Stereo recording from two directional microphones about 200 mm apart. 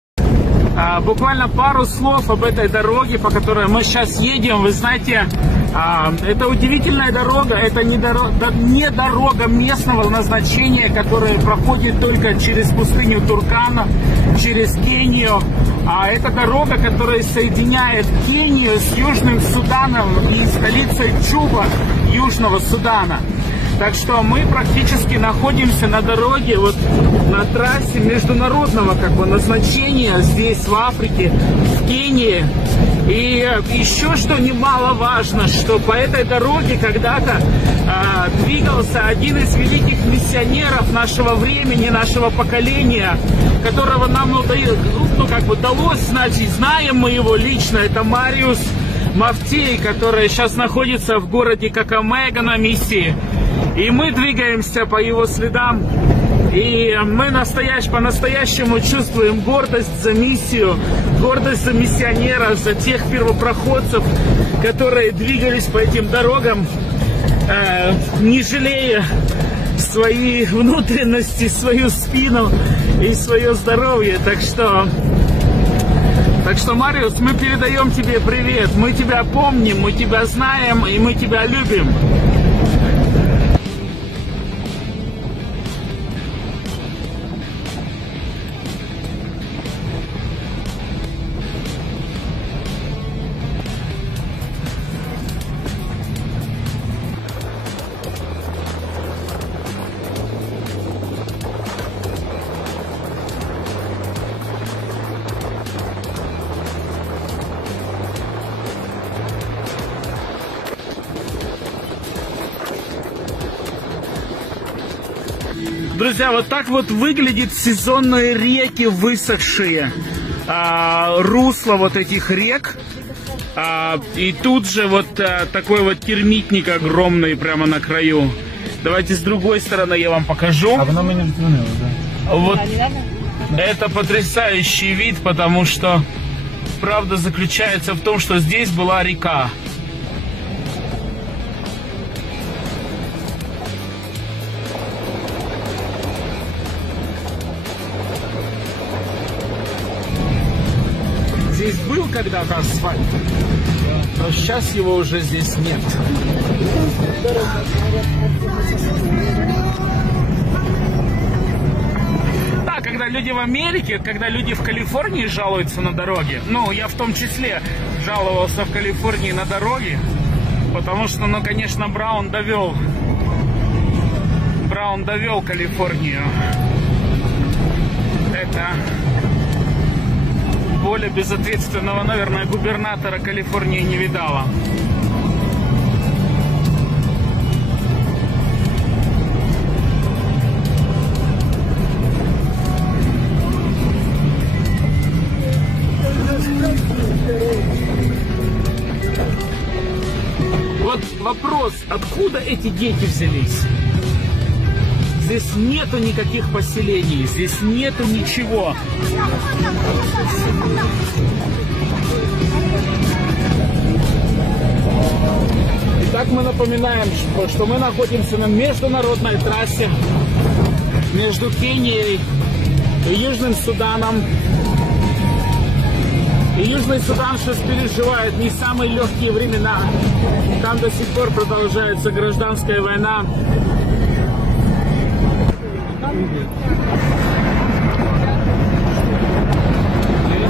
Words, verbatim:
Буквально пару слов об этой дороге, по которой мы сейчас едем. Вы знаете, это удивительная дорога, это не дорога, не дорога местного назначения, которая проходит только через пустыню Туркана, через Кению. А это дорога, которая соединяет Кению с Южным Суданом и столицей Джуба Южного Судана. Так что мы практически находимся на дороге, вот на трассе международного как бы назначения здесь, в Африке, в Кении. И еще что немаловажно, что по этой дороге когда-то э, двигался один из великих миссионеров нашего времени, нашего поколения, которого нам ну, ну, как бы удалось, значит, знаем мы его лично, это Мариус Мафтей, который сейчас находится в городе Какамега на миссии. И мы двигаемся по его следам, и мы настоящ, по-настоящему чувствуем гордость за миссию, гордость за миссионеров, за тех первопроходцев, которые двигались по этим дорогам, э, не жалея свои внутренности, свою спину и свое здоровье. Так что... Так что, Мариус, мы передаем тебе привет, мы тебя помним, мы тебя знаем и мы тебя любим. Друзья, вот так вот выглядят сезонные реки, высохшие, а, русло вот этих рек. А, и тут же вот а, такой вот термитник огромный прямо на краю. Давайте с другой стороны я вам покажу. А потом не затянуло, да? Вот это потрясающий вид, потому что правда заключается в том, что здесь была река. Здесь был когда-то асфальт, но сейчас его уже здесь нет. Да, когда люди в Америке, когда люди в Калифорнии жалуются на дороге, ну, я в том числе жаловался в Калифорнии на дороги, потому что, ну, конечно, Браун довел, Браун довел Калифорнию. Это... более безответственного, наверное, губернатора Калифорнии не видала. Вот вопрос, откуда эти дети взялись? Здесь нету никаких поселений, здесь нету ничего. Итак, мы напоминаем, что мы находимся на международной трассе между Кенией и Южным Суданом. И Южный Судан сейчас переживает не самые легкие времена. Там до сих пор продолжается гражданская война.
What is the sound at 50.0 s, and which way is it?
Speech, 5° right (ahead or behind).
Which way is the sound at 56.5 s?
15° right (ahead or behind).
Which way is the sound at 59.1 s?
15° right (ahead or behind).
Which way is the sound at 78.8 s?
15° right (ahead or behind).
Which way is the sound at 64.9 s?
15° right (ahead or behind).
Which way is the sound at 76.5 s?
Centre (ahead or behind).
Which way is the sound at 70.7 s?
10° right (ahead or behind).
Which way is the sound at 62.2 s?
5° right (ahead or behind).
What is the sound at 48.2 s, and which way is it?
Speech, 15° right (ahead or behind).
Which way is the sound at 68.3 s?
Centre (ahead or behind).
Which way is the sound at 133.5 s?
Centre (ahead or behind).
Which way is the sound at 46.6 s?
Centre (ahead or behind).